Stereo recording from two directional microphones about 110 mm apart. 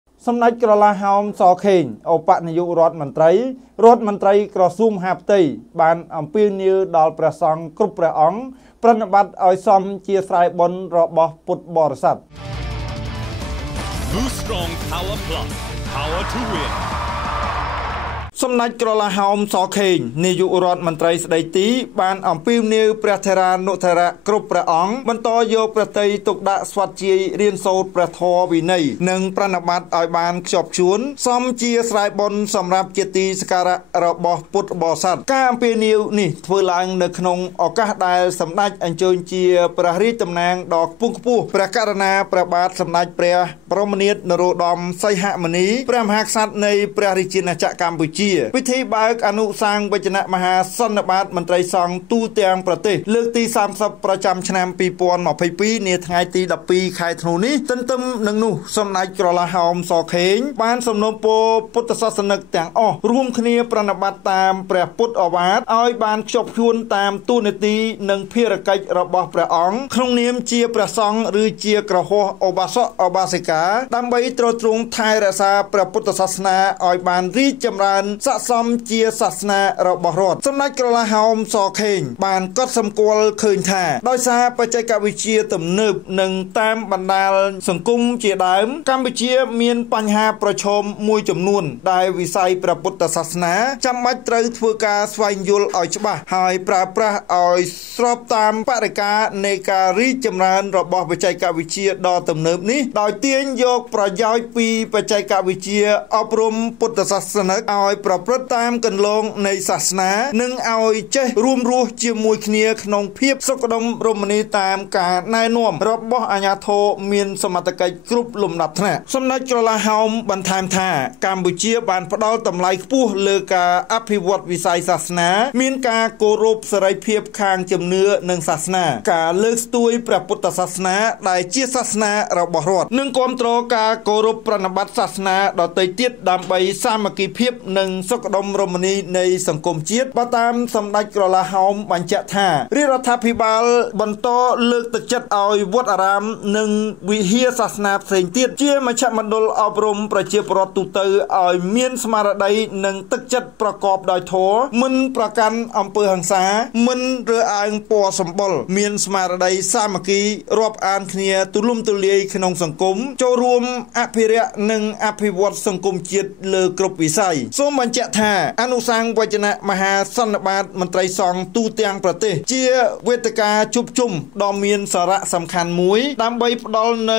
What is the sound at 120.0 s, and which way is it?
A man's voice, 25° left (ahead or behind).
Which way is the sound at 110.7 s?
30° left (ahead or behind).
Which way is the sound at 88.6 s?
20° left (ahead or behind).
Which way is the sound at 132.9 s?
30° left (ahead or behind).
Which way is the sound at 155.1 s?
35° left (ahead or behind).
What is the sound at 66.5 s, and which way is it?
Speech, 15° left (ahead or behind).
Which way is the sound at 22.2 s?
10° left (ahead or behind).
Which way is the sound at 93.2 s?
30° left (ahead or behind).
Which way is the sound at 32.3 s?
10° left (ahead or behind).